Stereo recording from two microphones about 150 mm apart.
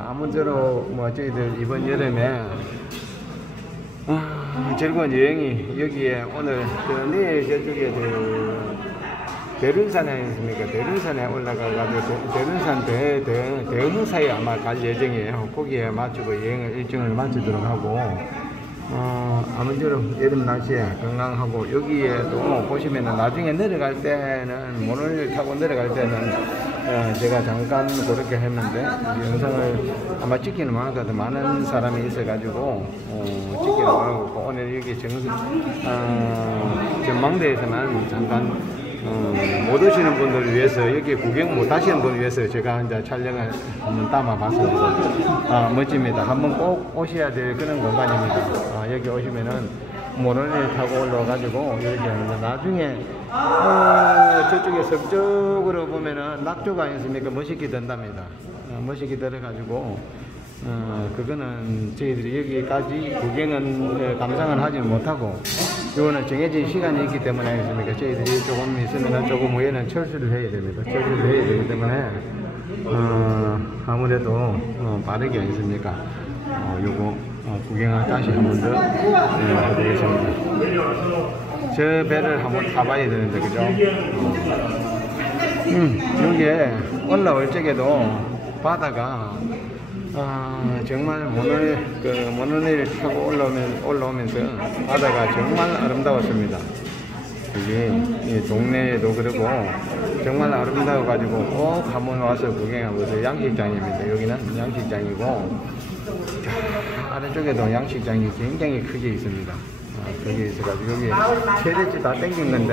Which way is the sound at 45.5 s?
Centre (ahead or behind).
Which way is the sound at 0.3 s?
15° right (ahead or behind).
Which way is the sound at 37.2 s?
10° left (ahead or behind).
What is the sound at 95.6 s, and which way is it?
A man's voice, centre (ahead or behind).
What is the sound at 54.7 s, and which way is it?
Speech, centre (ahead or behind).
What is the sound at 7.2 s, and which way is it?
Speech, 15° left (ahead or behind).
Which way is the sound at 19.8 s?
20° right (ahead or behind).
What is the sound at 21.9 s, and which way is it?
Speech, 5° right (ahead or behind).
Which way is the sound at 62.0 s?
Centre (ahead or behind).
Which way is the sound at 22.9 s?
Centre (ahead or behind).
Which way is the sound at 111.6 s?
10° right (ahead or behind).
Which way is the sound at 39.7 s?
Centre (ahead or behind).